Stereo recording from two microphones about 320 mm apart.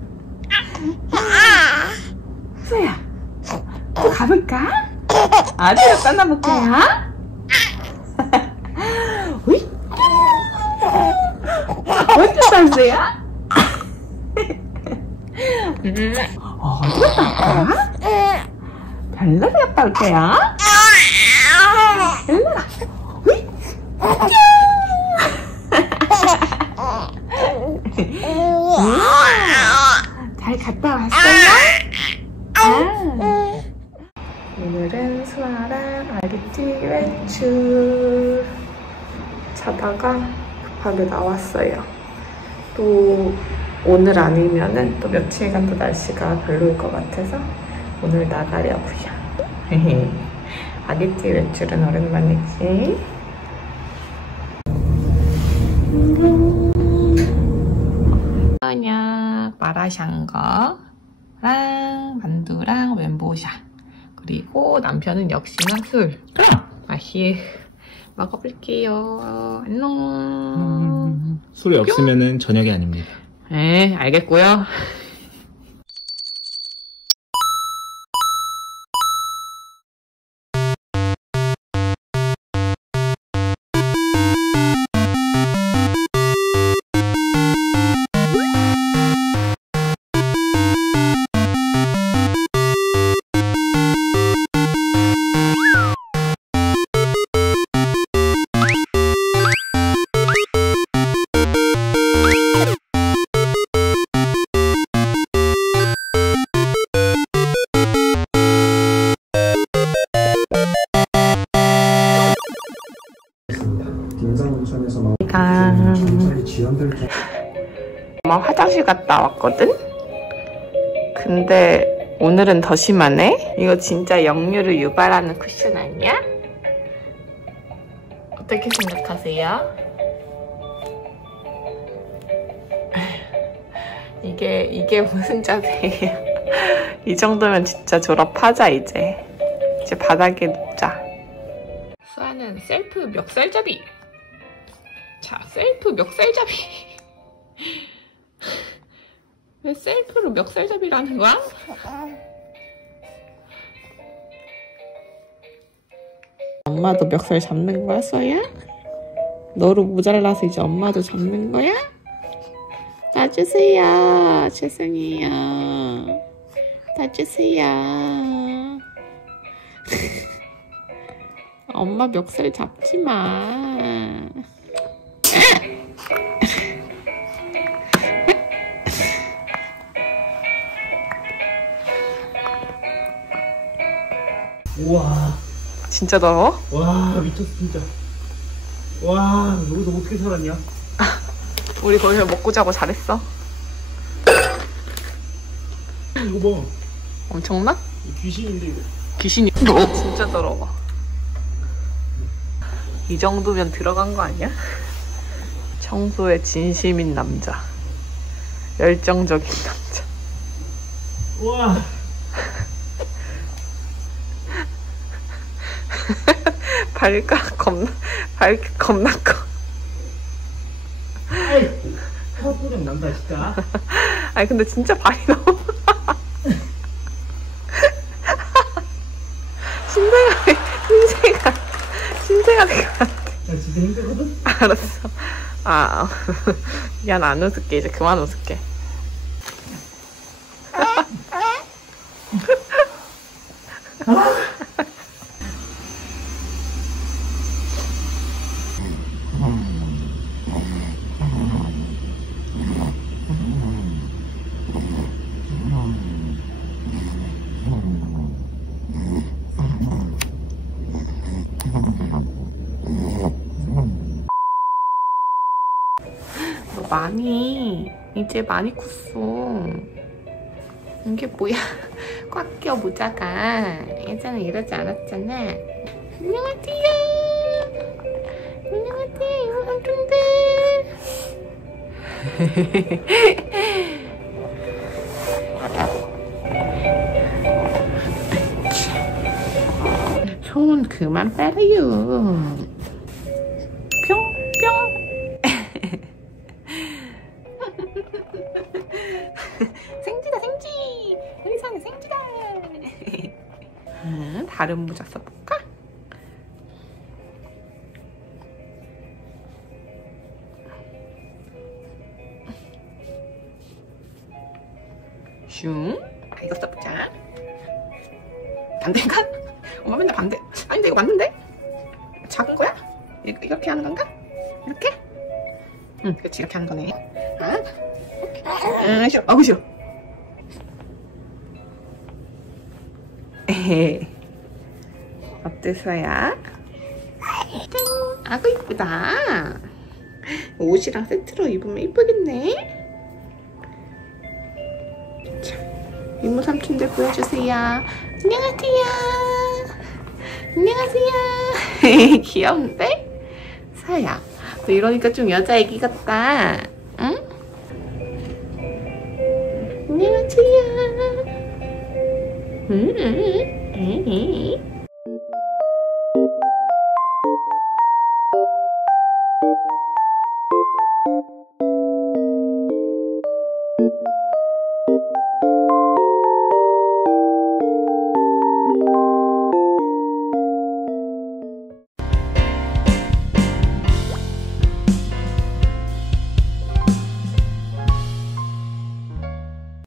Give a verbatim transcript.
소야, 또 가볼까? 어디로 떠나볼까요? 어디 갔어요? 어디 갔다 올까? 별나라 갔다 올게요. 별나라. 잘 갔다 왔어요? 아. 오늘은 수아랑 아리띠 외출. 자다가 급하게 나왔어요. 또 오늘 아니면은 또 며칠간 또 날씨가 별로일 것 같아서 오늘 나가려고요. 아리띠 외출은 오랜만이지. 그냥 마라샹궈랑 만두랑 멘보샤, 그리고 남편은 역시나 술. 맛이 먹어볼게요. 안녕. 음, 술이 없으면은 저녁이 아닙니다. 네, 알겠고요. 엄마 화장실 갔다 왔거든? 근데 오늘은 더 심하네? 이거 진짜 역류를 유발하는 쿠션 아니야? 어떻게 생각하세요? 이게 이게 무슨 자세예요? 이 정도면 진짜 졸업하자. 이제 이제 바닥에 눕자. 수아는 셀프 멱살잡이. 자, 셀프 멱살잡이. 왜 셀프로 멱살잡이를 하는 거야? 엄마도 멱살 잡는 거야, 수아야? 너로 모자라서 이제 엄마도 잡는 거야? 놔주세요. 죄송해요. 놔주세요. 엄마 멱살 잡지 마. 우와, 진짜 더워? 와, 미쳤어 진짜. 와, 여기서 어떻게 살았냐? 우리 거기서 먹고 자고 잘했어. 이거 봐. 엄청나? 귀신인데 이거. 귀신이 어? 진짜 더러워. 이 정도면 들어간 거 아니야? 청소에 진심인 남자. 열정적인 남자. 우와. 발가락 겁나 발가락 겁나 커. 아이, 혀소리 난다 진짜. 아니 근데 진짜 발이 너무. 신세가 신세가 신세가 될 것 같아. 나 진짜 힘들거든. 알았어. 아 미안, 안 웃을게. 이제 그만 웃을게. 너 많이 이제 많이 컸어. 이게 뭐야? 꽉 껴 모자가. 예전에 이러지 않았잖아. 안녕하세요. 안녕하세요 이모한통들. 손 그만 빨아요. 뿅뿅. 생지다 생지. 의사는 생지다. 음, 다른 모자 써볼까? 슝. 아, 이거 써보자. 반대인가? 엄마 맨날 반대. 아닌데 이거 맞는데? 작은 거야? 이, 이렇게 하는 건가? 이렇게? 응, 그렇지. 이렇게 하는 거네. 아, 아 싫어. 아우 싫어. 에헤. 어때서야? 아구 이쁘다. 옷이랑 세트로 입으면 이쁘겠네. 자, 이모 삼촌들 보여주세요. 안녕하세요. 안녕하세요. 귀여운데? 서야, 너 이러니까 좀 여자 애기 같다. 응? 안녕하세요. 음, 음, 음.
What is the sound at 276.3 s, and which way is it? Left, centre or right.
Child singing, centre.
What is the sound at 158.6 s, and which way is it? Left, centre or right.
Music, centre.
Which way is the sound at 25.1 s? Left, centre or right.
Centre.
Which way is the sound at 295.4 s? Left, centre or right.
Centre.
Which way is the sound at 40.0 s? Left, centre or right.
Centre.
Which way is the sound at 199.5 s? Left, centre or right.
Centre.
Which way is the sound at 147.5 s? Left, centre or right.
Centre.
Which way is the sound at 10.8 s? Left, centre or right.
Centre.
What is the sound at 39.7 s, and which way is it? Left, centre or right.
Music, centre.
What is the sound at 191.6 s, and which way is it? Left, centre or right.
Speech, centre.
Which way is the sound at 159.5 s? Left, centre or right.
Centre.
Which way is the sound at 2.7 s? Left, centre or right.
Centre.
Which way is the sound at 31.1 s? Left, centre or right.
Centre.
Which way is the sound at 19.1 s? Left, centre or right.
Centre.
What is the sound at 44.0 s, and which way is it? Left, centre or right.
A woman's voice, centre.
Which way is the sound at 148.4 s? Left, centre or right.
Centre.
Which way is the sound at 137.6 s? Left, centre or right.
Centre.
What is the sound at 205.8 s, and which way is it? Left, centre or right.
Speech, centre.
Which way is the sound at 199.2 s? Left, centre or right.
Centre.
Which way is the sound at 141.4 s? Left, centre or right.
Centre.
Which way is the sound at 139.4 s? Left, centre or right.
Centre.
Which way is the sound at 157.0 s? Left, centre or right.
Right.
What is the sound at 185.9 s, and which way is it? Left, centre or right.
Speech, centre.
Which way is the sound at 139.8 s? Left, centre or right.
Centre.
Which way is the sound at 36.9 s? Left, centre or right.
Centre.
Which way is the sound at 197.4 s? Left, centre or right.
Centre.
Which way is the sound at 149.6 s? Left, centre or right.
Centre.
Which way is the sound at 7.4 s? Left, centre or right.
Centre.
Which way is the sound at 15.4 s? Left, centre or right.
Centre.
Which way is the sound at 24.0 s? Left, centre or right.
Centre.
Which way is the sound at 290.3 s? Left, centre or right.
Centre.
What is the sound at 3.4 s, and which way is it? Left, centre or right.
Sneeze, centre.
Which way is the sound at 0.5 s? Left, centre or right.
Centre.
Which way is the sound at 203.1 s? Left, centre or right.
Centre.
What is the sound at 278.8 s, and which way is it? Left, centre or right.
Music, centre.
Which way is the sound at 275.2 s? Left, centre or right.
Centre.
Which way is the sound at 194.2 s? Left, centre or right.
Centre.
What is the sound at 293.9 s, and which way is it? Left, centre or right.
Music, centre.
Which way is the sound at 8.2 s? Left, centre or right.
Centre.